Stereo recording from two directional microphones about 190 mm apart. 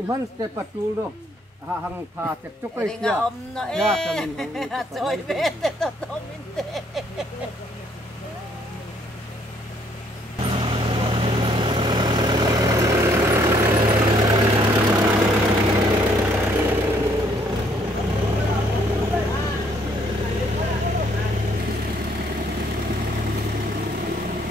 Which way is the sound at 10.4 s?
30° right (ahead or behind).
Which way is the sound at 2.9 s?
5° left (ahead or behind).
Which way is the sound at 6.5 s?
Centre (ahead or behind).